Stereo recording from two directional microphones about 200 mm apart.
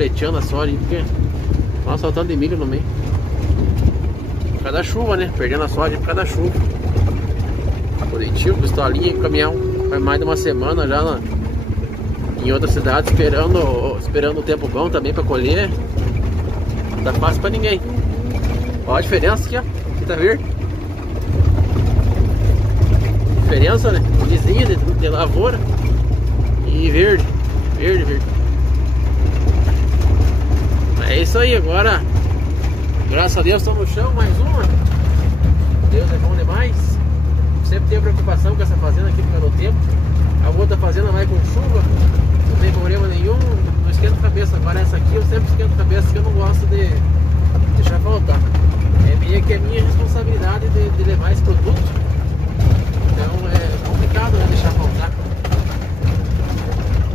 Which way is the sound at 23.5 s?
25° right (ahead or behind).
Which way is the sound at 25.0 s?
30° right (ahead or behind).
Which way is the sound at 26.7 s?
35° right (ahead or behind).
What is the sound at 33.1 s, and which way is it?
Speech, 45° right (ahead or behind).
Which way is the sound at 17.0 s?
25° right (ahead or behind).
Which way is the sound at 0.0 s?
Centre (ahead or behind).